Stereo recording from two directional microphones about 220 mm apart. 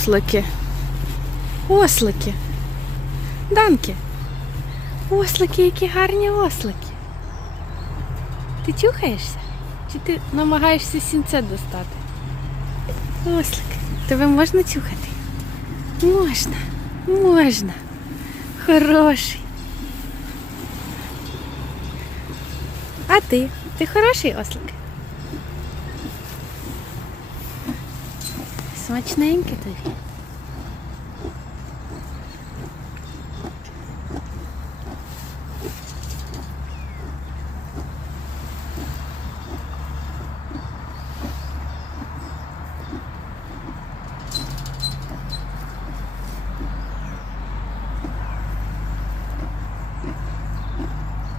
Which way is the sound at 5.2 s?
10° right (ahead or behind).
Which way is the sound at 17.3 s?
5° right (ahead or behind).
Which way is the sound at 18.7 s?
Centre (ahead or behind).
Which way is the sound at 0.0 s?
15° right (ahead or behind).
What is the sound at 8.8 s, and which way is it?
Speech, 20° left (ahead or behind).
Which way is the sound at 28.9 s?
5° left (ahead or behind).